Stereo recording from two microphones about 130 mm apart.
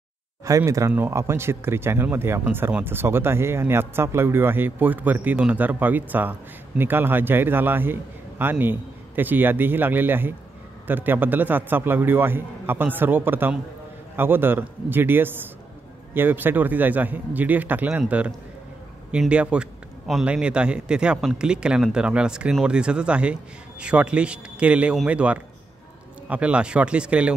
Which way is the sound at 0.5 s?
25° right (ahead or behind).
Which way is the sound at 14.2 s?
15° right (ahead or behind).